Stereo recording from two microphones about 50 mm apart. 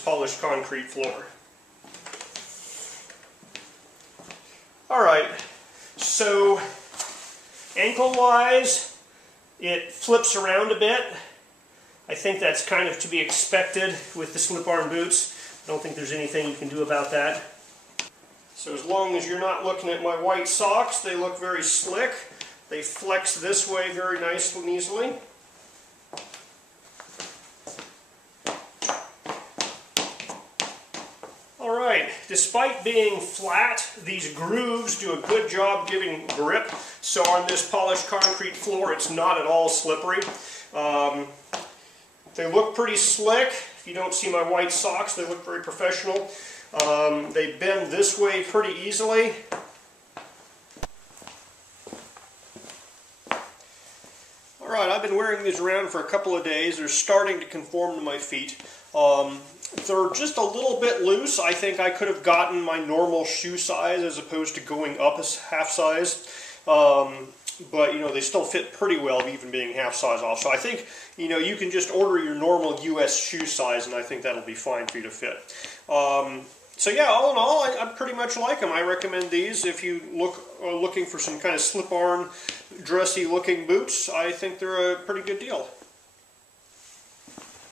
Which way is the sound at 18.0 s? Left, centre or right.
Centre.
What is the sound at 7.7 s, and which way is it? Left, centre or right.
Speech, centre.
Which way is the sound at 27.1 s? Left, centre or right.
Centre.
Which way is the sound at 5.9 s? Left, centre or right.
Centre.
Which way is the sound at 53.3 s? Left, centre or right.
Centre.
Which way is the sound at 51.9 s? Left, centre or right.
Right.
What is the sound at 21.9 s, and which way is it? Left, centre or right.
Speech, centre.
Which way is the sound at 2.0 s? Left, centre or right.
Centre.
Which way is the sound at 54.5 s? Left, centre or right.
Centre.